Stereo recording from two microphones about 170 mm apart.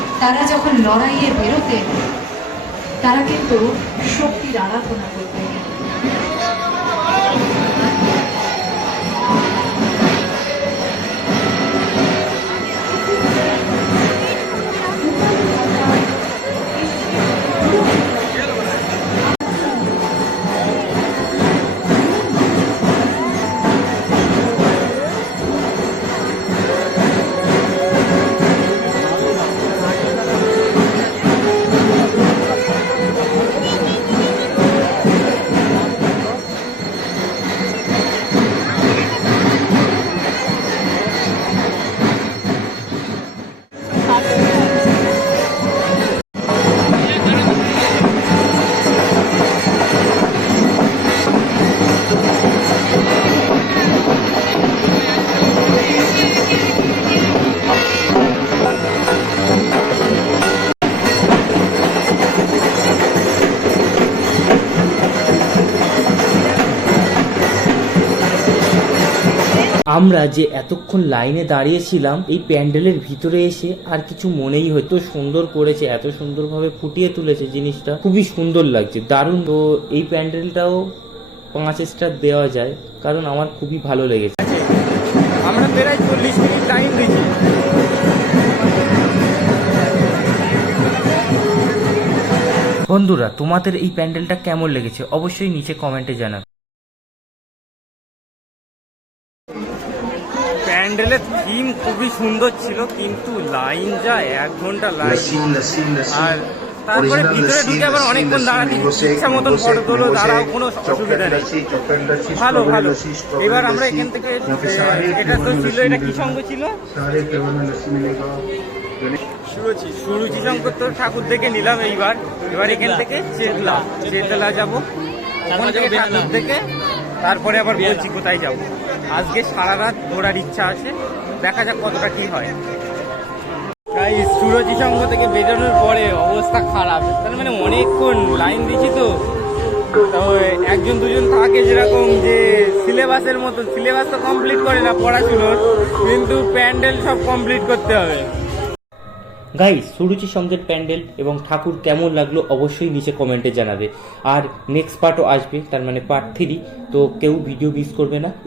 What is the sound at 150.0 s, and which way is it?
A man's voice, 25° right (ahead or behind).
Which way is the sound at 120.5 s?
15° left (ahead or behind).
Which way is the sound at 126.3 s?
20° left (ahead or behind).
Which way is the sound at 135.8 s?
30° left (ahead or behind).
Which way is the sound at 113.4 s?
20° left (ahead or behind).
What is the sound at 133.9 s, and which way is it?
Speech, 15° left (ahead or behind).